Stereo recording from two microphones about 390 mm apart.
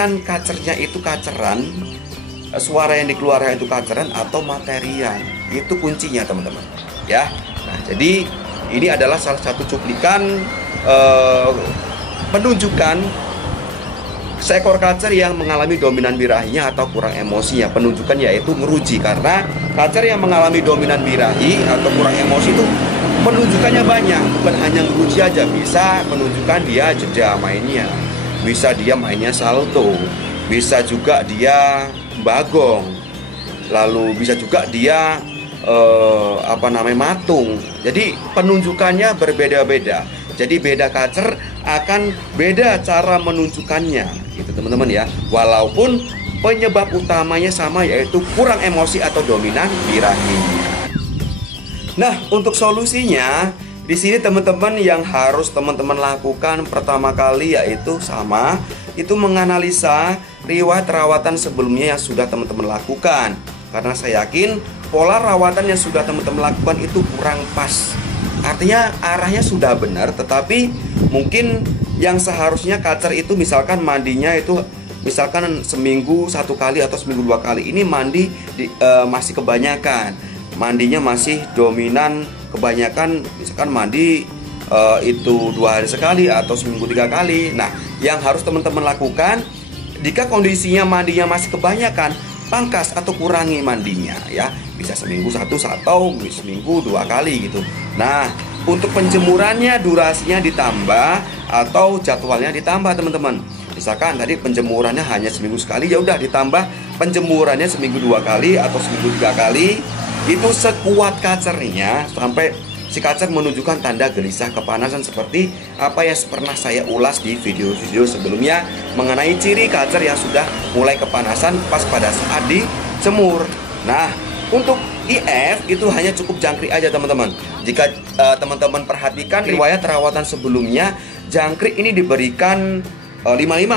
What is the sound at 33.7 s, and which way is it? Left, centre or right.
A man's voice, centre.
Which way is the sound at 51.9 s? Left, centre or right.
Centre.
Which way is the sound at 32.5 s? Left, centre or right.
Right.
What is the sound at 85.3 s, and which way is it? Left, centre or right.
Speech, right.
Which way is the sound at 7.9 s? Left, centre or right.
Centre.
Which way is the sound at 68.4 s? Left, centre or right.
Centre.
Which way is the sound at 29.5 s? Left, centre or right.
Centre.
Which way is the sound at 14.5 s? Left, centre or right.
Centre.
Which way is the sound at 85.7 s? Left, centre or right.
Centre.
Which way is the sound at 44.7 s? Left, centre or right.
Centre.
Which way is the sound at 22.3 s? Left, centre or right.
Centre.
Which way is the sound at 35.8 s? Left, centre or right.
Centre.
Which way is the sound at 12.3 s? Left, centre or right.
Centre.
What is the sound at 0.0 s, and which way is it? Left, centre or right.
A man's voice, centre.